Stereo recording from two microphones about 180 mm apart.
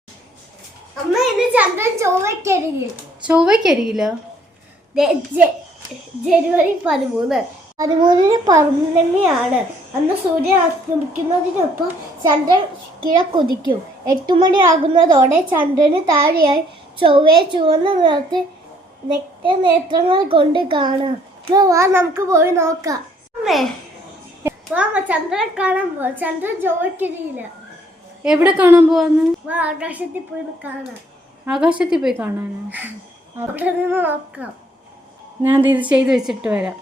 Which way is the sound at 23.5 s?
Centre (ahead or behind).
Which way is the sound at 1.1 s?
5° right (ahead or behind).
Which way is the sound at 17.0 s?
30° right (ahead or behind).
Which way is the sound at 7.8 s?
25° right (ahead or behind).